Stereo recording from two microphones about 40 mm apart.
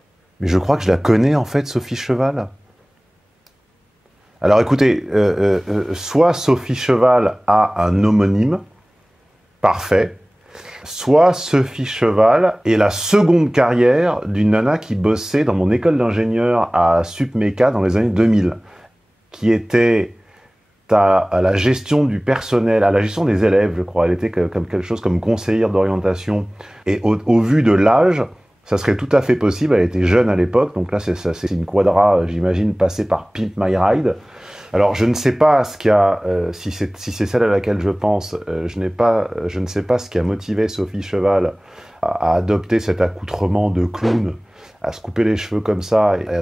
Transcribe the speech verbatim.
Mais je crois que je la connais, en fait, Sophie Cheval. Alors, écoutez, euh, euh, soit Sophie Cheval a un homonyme, parfait, soit Sophie Cheval est la seconde carrière d'une nana qui bossait dans mon école d'ingénieur à Supméca dans les années deux mille, qui était à, à la gestion du personnel, à la gestion des élèves, je crois. Elle était comme quelque chose comme conseillère d'orientation. Et au, au vu de l'âge, ça serait tout à fait possible. Elle était jeune à l'époque, donc là, c'est une quadra, j'imagine, passée par Pimp My Ride. Alors, je ne sais pas ce qui a, euh, si c'est si c'est celle à laquelle je pense, euh, je n'ai pas, je ne sais pas ce qui a motivé Sophie Cheval à, à adopter cet accoutrement de clown, à se couper les cheveux comme ça et à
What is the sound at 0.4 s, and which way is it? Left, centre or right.
Speech, centre.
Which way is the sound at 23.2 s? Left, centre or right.
Centre.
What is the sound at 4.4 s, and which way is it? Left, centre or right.
Speech, centre.